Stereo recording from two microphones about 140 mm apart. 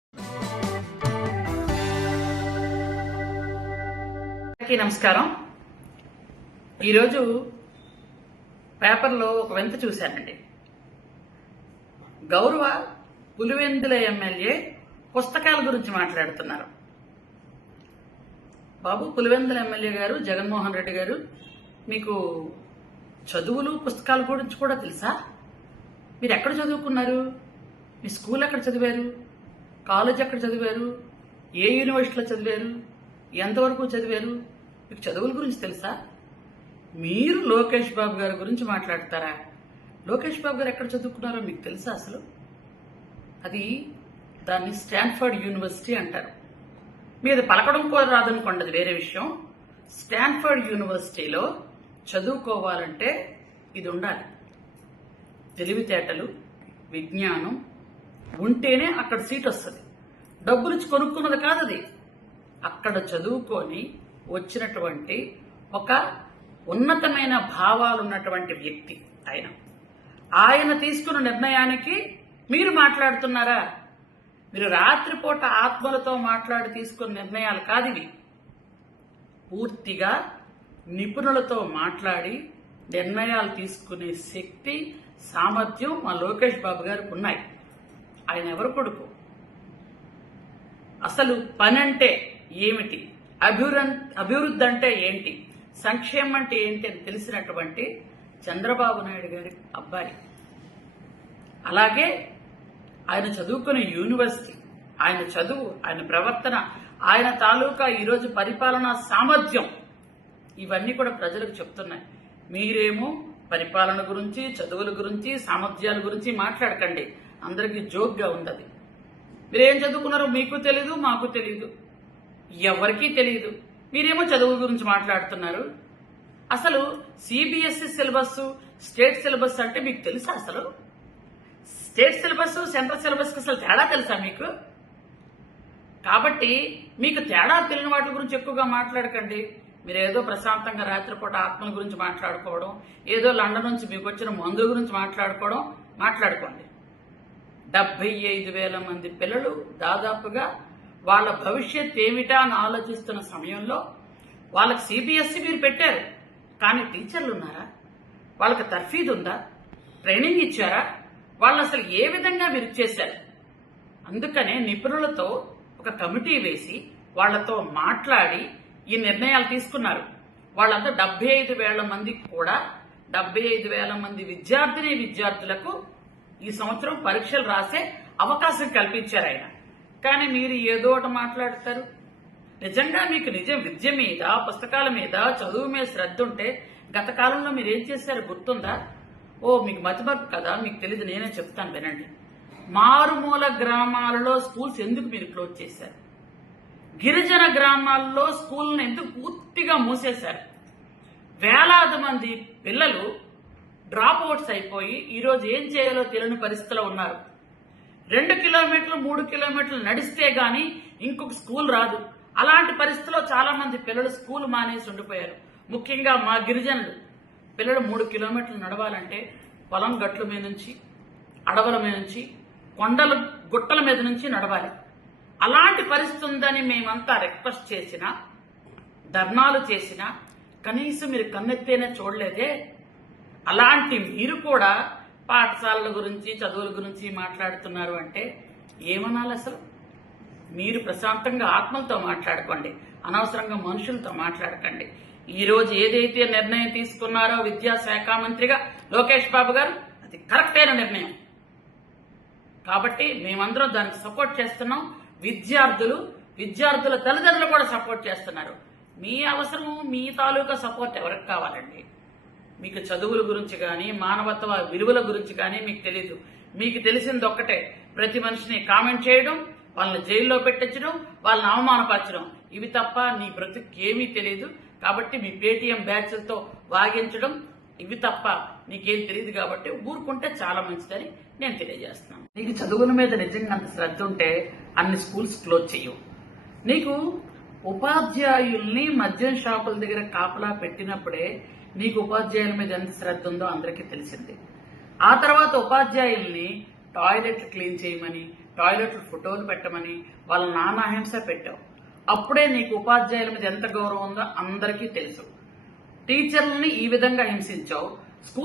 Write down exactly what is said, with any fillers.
నమస్కారం. ఈరోజు పేపర్లో ఒక వింత చూశానండి. గౌరవ పులివెందుల ఎమ్మెల్యే పుస్తకాల గురించి మాట్లాడుతున్నారు. బాబు, పులివెందుల ఎమ్మెల్యే గారు జగన్మోహన్ రెడ్డి గారు, మీకు చదువులు పుస్తకాల గురించి కూడా తెలుసా? మీరు ఎక్కడ చదువుకున్నారు? మీ స్కూల్ ఎక్కడ చదివారు? కాలేజ్ ఎక్కడ చదివారు? ఏ యూనివర్సిటీలో చదివారు? ఎంతవరకు చదివారు? మీకు చదువుల గురించి తెలుసా? మీరు లోకేష్ బాబు గారి గురించి మాట్లాడతారా? లోకేష్ బాబు గారు ఎక్కడ చదువుకున్నారో మీకు తెలుసా అసలు? అది దాన్ని స్టాన్ఫర్డ్ యూనివర్సిటీ అంటారు. మీరు పలకడం కూడా రాదనుకోండి, అది వేరే విషయం. స్టాన్ఫర్డ్ యూనివర్సిటీలో చదువుకోవాలంటే ఇది ఉండాలి. తెలివితేటలు, విజ్ఞానం ఉంటేనే అక్కడ సీట్ వస్తుంది. డబ్బులు ఇచ్చి కొనుక్కున్నది కాదు అది. అక్కడ చదువుకొని వచ్చినటువంటి ఒక ఉన్నతమైన భావాలు ఉన్నటువంటి వ్యక్తి ఆయన. ఆయన తీసుకున్న నిర్ణయానికి మీరు మాట్లాడుతున్నారా? మీరు రాత్రిపూట ఆత్మలతో మాట్లాడి తీసుకున్న నిర్ణయాలు కాదు ఇవి. పూర్తిగా నిపుణులతో మాట్లాడి నిర్ణయాలు తీసుకునే శక్తి, సామర్థ్యం మా లోకేష్ బాబు గారికి ఉన్నాయి. ఆయన ఎవరు కొడుకు? అసలు పని అంటే ఏమిటి, అభివృద్ధి అంటే ఏంటి, సంక్షేమం అంటే ఏంటి అని తెలిసినటువంటి చంద్రబాబు నాయుడు గారి అబ్బాయి. అలాగే ఆయన చదువుకునే యూనివర్సిటీ, ఆయన చదువు, ఆయన ప్రవర్తన, ఆయన తాలూకా ఈరోజు పరిపాలనా సామర్థ్యం, ఇవన్నీ కూడా ప్రజలకు చెప్తున్నాయి. మీరేమో పరిపాలన గురించి, చదువుల గురించి, సామర్థ్యాల గురించి మాట్లాడకండి. అందరికీ జోక్గా ఉంది. మీరేం చదువుకున్నారో మీకు తెలీదు, మాకు తెలీదు, ఎవరికీ తెలియదు. మీరేమో చదువుల గురించి మాట్లాడుతున్నారు. అసలు సిబిఎస్ఈ సిలబస్, స్టేట్ సిలబస్ అంటే మీకు తెలుసా? అసలు స్టేట్ సిలబస్, సెంట్రల్ సిలబస్ కి అసలు తేడా తెలుసా మీకు? కాబట్టి మీకు తేడా తెలియని వాటి గురించి ఎక్కువగా మాట్లాడకండి. మీరు ఏదో ప్రశాంతంగా రాత్రిపూట ఆత్మల గురించి మాట్లాడుకోవడం, ఏదో లండన్ నుంచి మీకు వచ్చిన మందుల గురించి మాట్లాడుకోవడం మాట్లాడుకోండి. డెబ్బై ఐదు వేల మంది పిల్లలు దాదాపుగా వాళ్ళ భవిష్యత్ ఏమిటా అని ఆలోచిస్తున్న సమయంలో వాళ్ళకి సిబిఎస్ఈ మీరు పెట్టారు, కానీ టీచర్లు ఉన్నారా? వాళ్ళకి తర్ఫీదు ఉందా? ట్రైనింగ్ ఇచ్చారా? వాళ్ళు అసలు ఏ విధంగా మీరు చేశారు? అందుకనే నిపుణులతో ఒక కమిటీ వేసి వాళ్లతో మాట్లాడి ఈ నిర్ణయాలు తీసుకున్నారు. వాళ్ళంతా డెబ్బై ఐదు వేల మందికి కూడా డెబ్బై ఐదు వేల మంది విద్యార్థిని విద్యార్థులకు ఈ సంవత్సరం పరీక్షలు రాసే అవకాశం కల్పించారు ఆయన. కానీ మీరు ఏదో ఒకటి మాట్లాడతారు. నిజంగా మీకు నిజం విద్య మీద, పుస్తకాల మీద, చదువు మీద శ్రద్ధ ఉంటే గత కాలంలో మీరు ఏం చేశారు గుర్తుందా? ఓ మీకు మతిమరుపు కదా, మీకు తెలియదు, నేనే చెప్తాను వినండి. మారుమూల గ్రామాలలో స్కూల్స్ ఎందుకు మీరు క్లోజ్ చేశారు? గిరిజన గ్రామాల్లో స్కూల్ని ఎందుకు పూర్తిగా మూసేశారు? వేలాది మంది పిల్లలు డ్రాప్ అవుట్స్ అయిపోయి ఈరోజు ఏం చేయాలో తెలియని పరిస్థితిలో ఉన్నారు. రెండు కిలోమీటర్లు మూడు కిలోమీటర్లు నడిస్తే గాని ఇంకొక స్కూల్ రాదు. అలాంటి పరిస్థితిలో చాలా మంది పిల్లలు స్కూల్ మానేసి ఉండిపోయారు. ముఖ్యంగా మా గిరిజనులు పిల్లలు మూడు కిలోమీటర్లు నడవాలంటే పొలం గట్ల మీద నుంచి, అడవుల మీద నుంచి, కొండల గుట్టల మీద నుంచి నడవాలి. అలాంటి పరిస్థితి ఉందని మేమంతా రిక్వెస్ట్ చేసినా, ధర్నాలు చేసినా కనీసం మీరు కన్నెత్తేనే చూడలేదే. అలాంటి మీరు కూడా పాఠశాలల గురించి, చదువుల గురించి మాట్లాడుతున్నారు అంటే ఏమనాలి? అసలు మీరు ప్రశాంతంగా ఆత్మలతో మాట్లాడుకోండి, అనవసరంగా మనుషులతో మాట్లాడకండి. ఈ రోజు ఏదైతే నిర్ణయం తీసుకున్నారో విద్యాశాఖ మంత్రిగా లోకేష్ బాబు గారు, అది కరెక్ట్ అయిన నిర్ణయం. కాబట్టి మేమందరం దానికి సపోర్ట్ చేస్తున్నాం. విద్యార్థులు విద్యార్థుల తల్లిదండ్రులు కూడా సపోర్ట్ చేస్తున్నారు. మీ అవసరం, మీ తాలూకా సపోర్ట్ ఎవరికి కావాలండి? మీకు చదువుల గురించి కానీ, మానవత్వ విలువల గురించి కానీ మీకు తెలీదు. మీకు తెలిసింది ఒక్కటే, ప్రతి మనిషిని కామెంట్ చేయడం, వాళ్ళని జైల్లో పెట్టించడం, వాళ్ళని అవమానపరచడం. ఇవి తప్ప నీ బ్రతుకేమీ తెలియదు. కాబట్టి మీ పేటీఎం బ్యాచ్లతో వాగించడం, ఇవి తప్ప నీకేం తెలియదు. కాబట్టి ఊరుకుంటే చాలా మంచిదని నేను తెలియజేస్తున్నాను. నీకు చదువుల మీద నిజంగా అంత శ్రద్ధ ఉంటే అన్ని స్కూల్స్ క్లోజ్ చేయవు. నీకు ఉపాధ్యాయుల్ని మద్యం షాపుల దగ్గర కాపలా పెట్టినప్పుడే నీకు ఉపాధ్యాయుల మీద ఎంత శ్రద్ధ ఉందో అందరికీ తెలిసింది. ఆ తర్వాత ఉపాధ్యాయుల్ని టాయిలెట్లు క్లీన్ చేయమని, టాయిలెట్లు ఫోటోలు పెట్టమని వాళ్ళ నానాహింస పెట్టావు. అప్పుడే నీకు ఉపాధ్యాయుల మీద ఎంత గౌరవం ఉందో అందరికీ తెలుసు. టీచర్లని ఈ విధంగా హింసించావు.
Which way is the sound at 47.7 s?
20° left (ahead or behind).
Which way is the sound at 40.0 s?
15° left (ahead or behind).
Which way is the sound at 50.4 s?
20° left (ahead or behind).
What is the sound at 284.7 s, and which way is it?
A man's voice, 15° left (ahead or behind).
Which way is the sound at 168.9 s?
15° left (ahead or behind).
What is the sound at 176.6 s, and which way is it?
Speech, 15° left (ahead or behind).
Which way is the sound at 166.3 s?
20° left (ahead or behind).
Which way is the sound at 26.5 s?
20° left (ahead or behind).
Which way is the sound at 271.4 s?
15° left (ahead or behind).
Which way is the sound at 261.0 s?
20° left (ahead or behind).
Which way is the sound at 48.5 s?
20° left (ahead or behind).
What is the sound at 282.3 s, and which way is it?
A man's voice, 15° left (ahead or behind).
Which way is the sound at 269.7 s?
20° left (ahead or behind).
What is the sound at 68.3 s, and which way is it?
A man's voice, 20° left (ahead or behind).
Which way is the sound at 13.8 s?
15° left (ahead or behind).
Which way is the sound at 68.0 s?
Centre (ahead or behind).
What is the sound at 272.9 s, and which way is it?
A man's voice, 15° left (ahead or behind).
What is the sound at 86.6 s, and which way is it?
A woman's voice, 20° left (ahead or behind).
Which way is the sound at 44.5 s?
20° left (ahead or behind).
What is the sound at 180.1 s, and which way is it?
Speech, 15° left (ahead or behind).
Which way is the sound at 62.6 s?
20° left (ahead or behind).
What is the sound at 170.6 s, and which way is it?
A woman's voice, 15° left (ahead or behind).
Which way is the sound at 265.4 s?
15° left (ahead or behind).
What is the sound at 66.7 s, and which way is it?
A woman's voice, 15° left (ahead or behind).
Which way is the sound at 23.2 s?
15° left (ahead or behind).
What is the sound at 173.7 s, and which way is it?
A woman's voice, 20° left (ahead or behind).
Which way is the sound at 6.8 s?
15° left (ahead or behind).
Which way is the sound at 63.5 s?
20° left (ahead or behind).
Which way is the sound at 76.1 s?
20° left (ahead or behind).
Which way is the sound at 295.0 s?
10° left (ahead or behind).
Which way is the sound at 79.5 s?
20° left (ahead or behind).